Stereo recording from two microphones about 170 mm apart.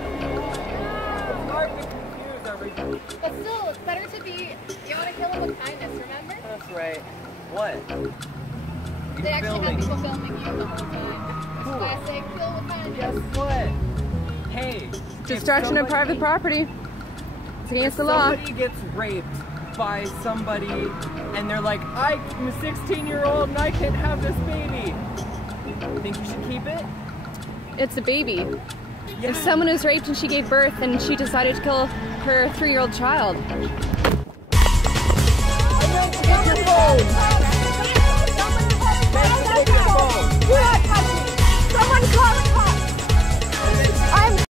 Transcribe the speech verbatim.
But still, it's better to be, you want to kill him with kindness, remember? That's right. What? They You're actually filming. have people filming you the whole time. Cool. That's why I say kill with kindness. Guess what? Hey. Destruction somebody, of private property. It's against the law. Somebody gets raped by somebody and they're like, I'm a sixteen year old and I can't have this baby. Think you should keep it? It's a baby. Yeah. If someone was raped and she gave birth and she decided to kill her three-year-old child. I meant to get your phone! Someone call the cops! I'm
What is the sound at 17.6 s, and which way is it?
Speech, 20° left (ahead or behind).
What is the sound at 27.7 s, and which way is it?
Speech, 25° left (ahead or behind).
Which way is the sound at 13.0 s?
Centre (ahead or behind).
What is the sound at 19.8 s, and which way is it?
Speech, 5° left (ahead or behind).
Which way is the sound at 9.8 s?
Centre (ahead or behind).